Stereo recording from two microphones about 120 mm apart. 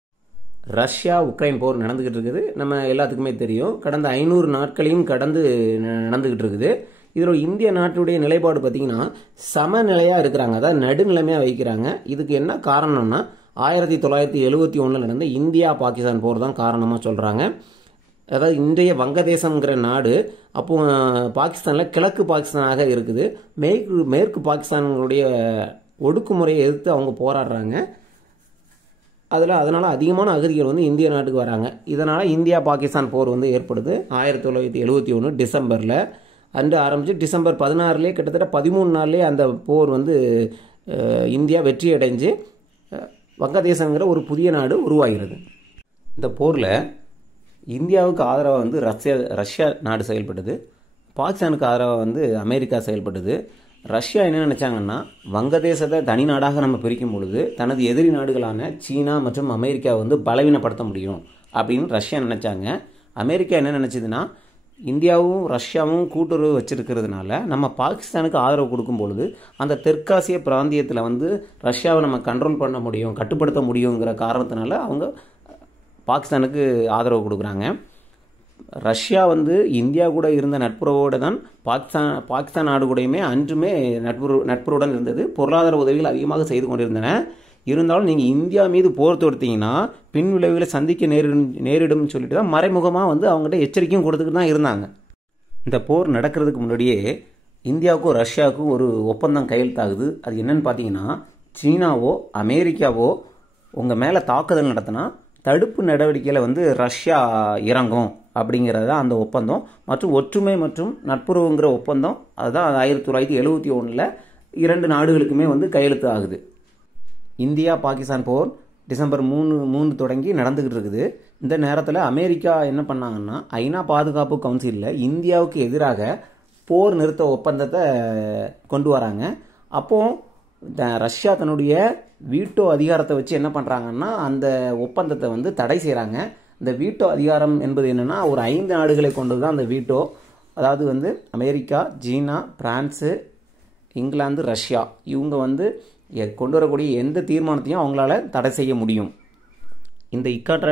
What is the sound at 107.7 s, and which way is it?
Speech, 10° left (ahead or behind).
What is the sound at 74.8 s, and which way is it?
Speech, 15° left (ahead or behind).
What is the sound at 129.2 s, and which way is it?
A woman's voice, 25° right (ahead or behind).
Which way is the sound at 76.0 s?
5° left (ahead or behind).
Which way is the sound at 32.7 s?
20° right (ahead or behind).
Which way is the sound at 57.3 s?
5° left (ahead or behind).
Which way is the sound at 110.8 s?
30° left (ahead or behind).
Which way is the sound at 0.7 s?
20° right (ahead or behind).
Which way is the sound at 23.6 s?
25° right (ahead or behind).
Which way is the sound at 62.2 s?
10° left (ahead or behind).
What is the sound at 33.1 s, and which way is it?
Speech, 35° right (ahead or behind).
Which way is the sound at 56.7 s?
15° left (ahead or behind).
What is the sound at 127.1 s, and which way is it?
Speech, 30° right (ahead or behind).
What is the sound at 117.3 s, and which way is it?
Speech, 15° right (ahead or behind).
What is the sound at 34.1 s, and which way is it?
Speech, 90° right.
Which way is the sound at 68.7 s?
25° left (ahead or behind).